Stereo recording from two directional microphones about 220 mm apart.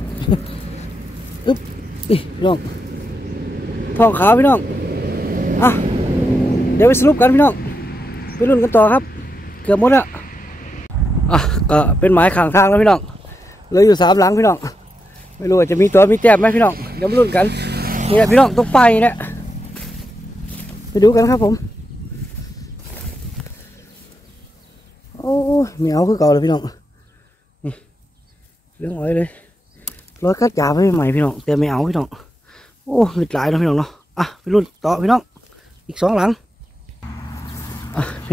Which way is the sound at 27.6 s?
5° left (ahead or behind).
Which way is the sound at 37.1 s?
15° left (ahead or behind).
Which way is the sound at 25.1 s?
15° left (ahead or behind).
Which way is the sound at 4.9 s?
45° right (ahead or behind).